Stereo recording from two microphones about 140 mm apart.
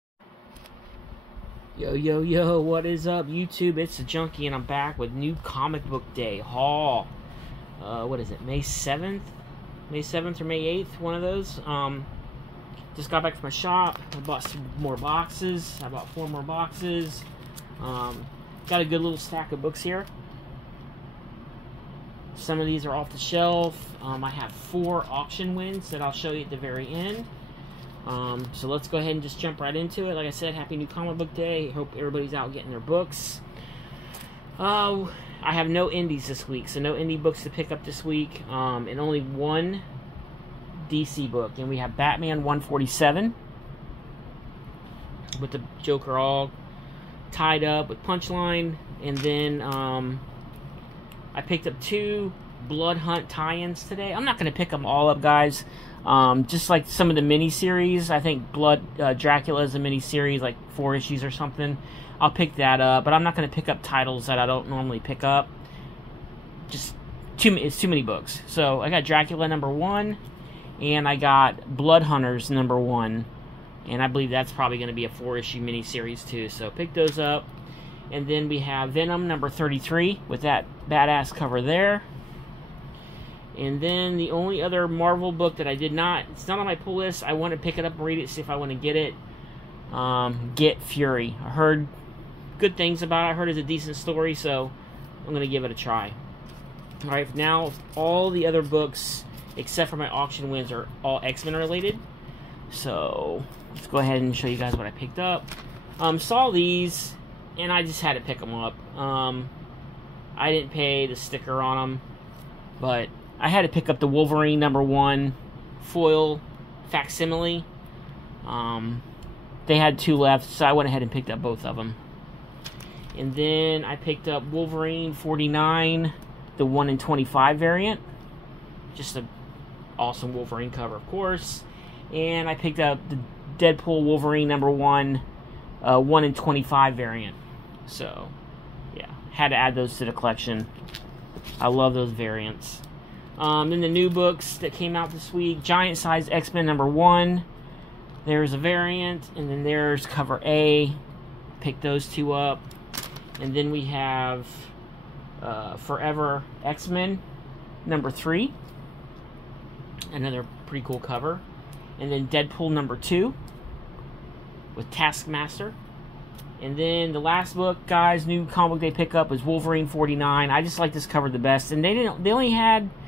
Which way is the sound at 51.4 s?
10° right (ahead or behind).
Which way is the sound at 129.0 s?
Centre (ahead or behind).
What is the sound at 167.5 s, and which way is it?
Speech, 15° left (ahead or behind).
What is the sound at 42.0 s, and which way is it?
Speech, 10° left (ahead or behind).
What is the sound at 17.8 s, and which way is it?
Speech, 25° right (ahead or behind).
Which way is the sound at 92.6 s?
10° right (ahead or behind).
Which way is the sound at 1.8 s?
30° right (ahead or behind).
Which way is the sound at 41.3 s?
15° right (ahead or behind).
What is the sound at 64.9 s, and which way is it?
Speech, 15° left (ahead or behind).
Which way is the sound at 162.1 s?
5° left (ahead or behind).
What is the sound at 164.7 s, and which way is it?
A woman's voice, centre (ahead or behind).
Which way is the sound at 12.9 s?
5° right (ahead or behind).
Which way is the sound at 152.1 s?
10° right (ahead or behind).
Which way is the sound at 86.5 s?
15° right (ahead or behind).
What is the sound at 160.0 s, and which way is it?
Speech, 10° right (ahead or behind).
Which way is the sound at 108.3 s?
15° right (ahead or behind).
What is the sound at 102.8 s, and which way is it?
Speech, 10° left (ahead or behind).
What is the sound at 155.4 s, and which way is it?
Speech, 10° right (ahead or behind).